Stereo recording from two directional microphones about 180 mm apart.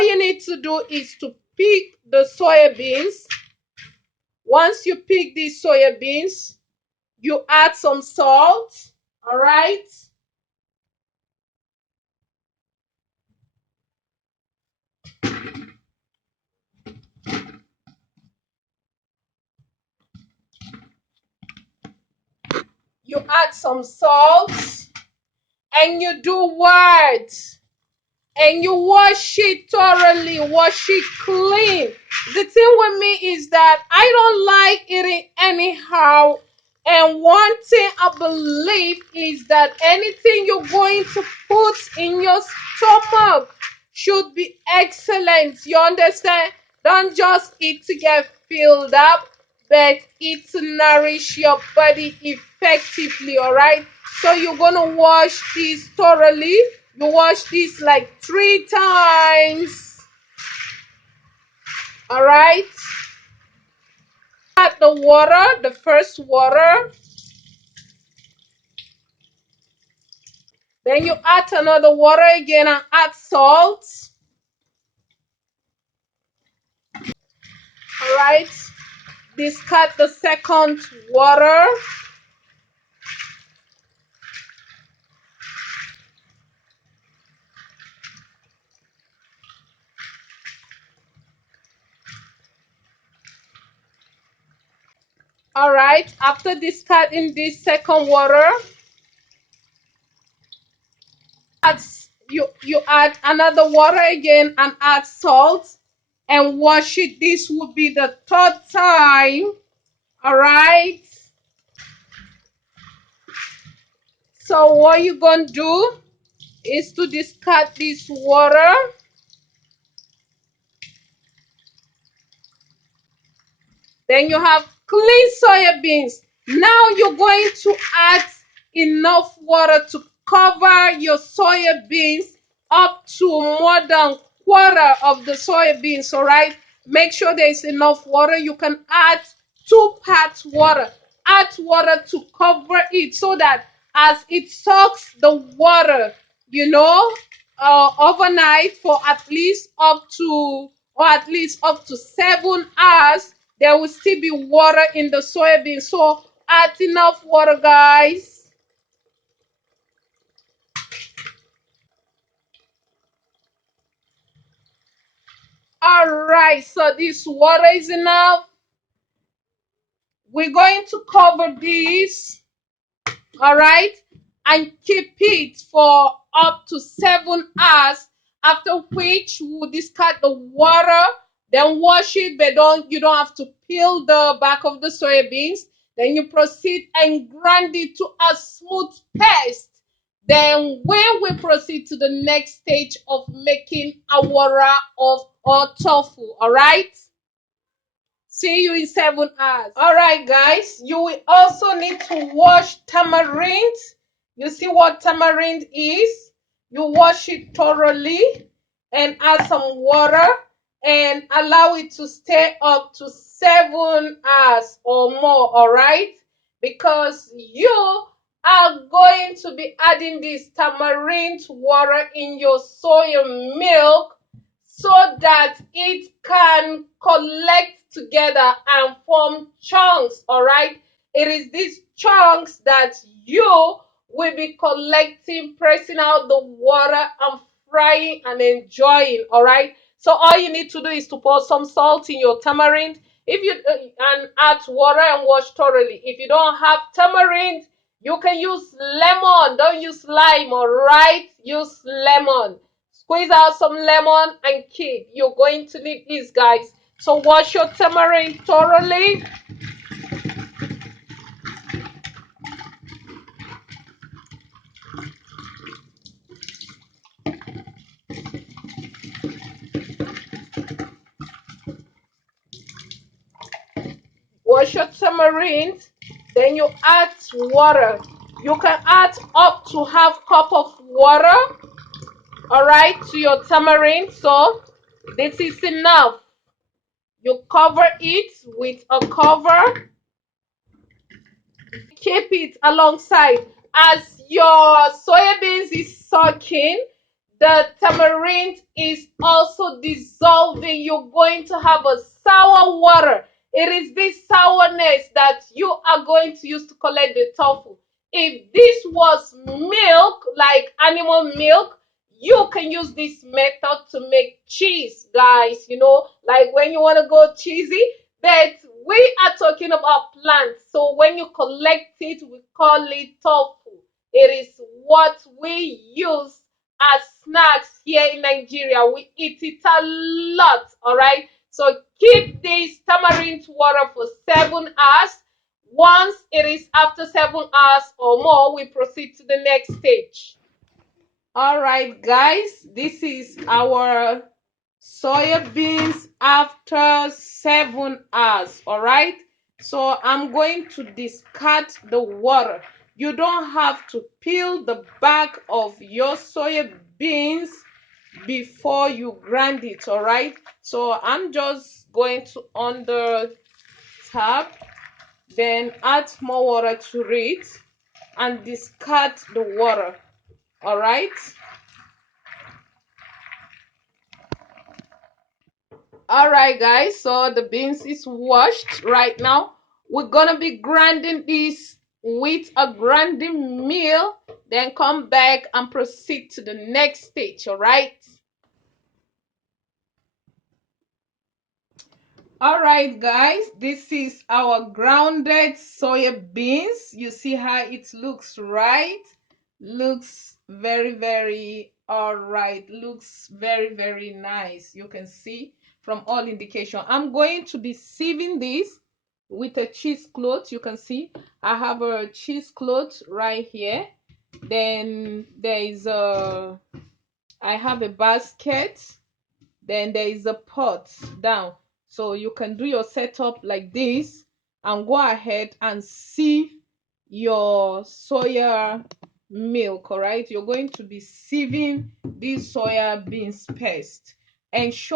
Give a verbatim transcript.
you need to do is to pick the soybeans. Once you pick these soybeans, you add some salt, all right? You add some salt and you do what? And you wash it thoroughly, wash it clean. The thing with me is that I don't like eating anyhow. And one thing I believe is that anything you're going to put in your stomach should be excellent. You understand? Don't just eat to get filled up, but eat to nourish your body effectively, all right? So you're going to wash this thoroughly. You wash this like three times, all right? Add the water, the first water. Then you add another water again and add salt. All right? Discard the second water. All right, after discarding this second water, add, you, you add another water again and add salt and wash it. This will be the third time, all right? So what you're going to do is to discard this water. Then you have clean soybeans. Now you're going to add enough water to cover your soybeans up to more than quarter of the soybeans, all right? Make sure there's enough water. You can add two parts water. Add water to cover it so that as it soaks the water, you know, uh, overnight for at least up to, or at least up to seven hours, there will still be water in the soybean. So add enough water, guys. All right, so this water is enough. We're going to cover this, all right, and keep it for up to seven hours, after which we'll discard the water. Then wash it, but don't you don't have to peel the back of the soybeans. Then you proceed and grind it to a smooth paste. Then when we proceed to the next stage of making awara of or tofu, all right? See you in seven hours. All right, guys, you will also need to wash tamarind. You see what tamarind is? You wash it thoroughly and add some water and allow it to stay up to seven hours or more, all right? Because you are going to be adding this tamarind water in your soya milk so that it can collect together and form chunks, all right? It is these chunks that you will be collecting, pressing out the water and frying and enjoying, all right? So all you need to do is to pour some salt in your tamarind, if you uh, and add water and wash thoroughly. If you don't have tamarind, you can use lemon. Don't use lime, all right? Use lemon. Squeeze out some lemon and keep. You're going to need these, guys. So wash your tamarind thoroughly. Wash your tamarind, then you add water. You can add up to half cup of water, all right, to your tamarind. So this is enough. You cover it with a cover. Keep it alongside. As your soybeans is soaking, the tamarind is also dissolving. You're going to have a sour water. It is this sourness that you are going to use to collect the tofu. If this was milk, like animal milk, you can use this method to make cheese, guys. You know, like when you want to go cheesy. But we are talking about plants. So when you collect it, we call it tofu. It is what we use as snacks here in Nigeria. We eat it a lot, all right? So keep this tamarind water for seven hours. Once it is after seven hours or more, we proceed to the next stage. All right, guys, this is our soya beans after seven hours, all right? So I'm going to discard the water. You don't have to peel the back of your soya beans before you grind it, all right? So I'm just going to under tap, then add more water to it and discard the water, all right? All right, guys, so the beans is washed right now. We're gonna be grinding this with a grinding mill, then come back and proceed to the next stage, all right? All right, guys, this is our grounded soya beans. You see how it looks, right? Looks very, very, all right. Looks very, very nice. You can see from all indication. I'm going to be sieving this with a cheesecloth. You can see I have a cheesecloth right here. Then there is a, I have a basket. Then there is a pot down. So you can do your setup like this and go ahead and sieve your soya milk, all right? You're going to be sieving this soya beans paste. Ensure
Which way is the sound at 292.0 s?
10° left (ahead or behind).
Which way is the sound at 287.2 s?
10° left (ahead or behind).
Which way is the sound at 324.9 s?
5° left (ahead or behind).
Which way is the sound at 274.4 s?
10° left (ahead or behind).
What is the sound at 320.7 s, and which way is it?
A woman's voice, 10° left (ahead or behind).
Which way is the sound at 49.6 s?
5° right (ahead or behind).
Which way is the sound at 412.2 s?
30° right (ahead or behind).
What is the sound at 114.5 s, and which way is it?
A woman's voice, 10° left (ahead or behind).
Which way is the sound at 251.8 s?
5° left (ahead or behind).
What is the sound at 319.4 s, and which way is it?
A woman's voice, 10° left (ahead or behind).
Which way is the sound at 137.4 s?
5° left (ahead or behind).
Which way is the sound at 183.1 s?
10° left (ahead or behind).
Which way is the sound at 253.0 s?
5° left (ahead or behind).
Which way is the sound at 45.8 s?
Centre (ahead or behind).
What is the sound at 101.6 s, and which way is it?
Speech, 10° left (ahead or behind).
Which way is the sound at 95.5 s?
Centre (ahead or behind).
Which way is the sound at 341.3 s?
15° left (ahead or behind).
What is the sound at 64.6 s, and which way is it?
Child singing, centre (ahead or behind).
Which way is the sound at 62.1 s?
Centre (ahead or behind).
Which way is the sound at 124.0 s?
5° left (ahead or behind).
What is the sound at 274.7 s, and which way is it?
A woman's voice, 10° left (ahead or behind).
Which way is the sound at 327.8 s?
10° left (ahead or behind).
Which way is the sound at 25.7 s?
10° left (ahead or behind).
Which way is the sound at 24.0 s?
20° left (ahead or behind).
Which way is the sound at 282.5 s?
10° left (ahead or behind).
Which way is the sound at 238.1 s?
10° left (ahead or behind).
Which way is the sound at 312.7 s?
10° left (ahead or behind).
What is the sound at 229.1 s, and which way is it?
A woman's voice, 10° left (ahead or behind).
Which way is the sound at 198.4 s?
15° left (ahead or behind).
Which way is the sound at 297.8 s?
10° left (ahead or behind).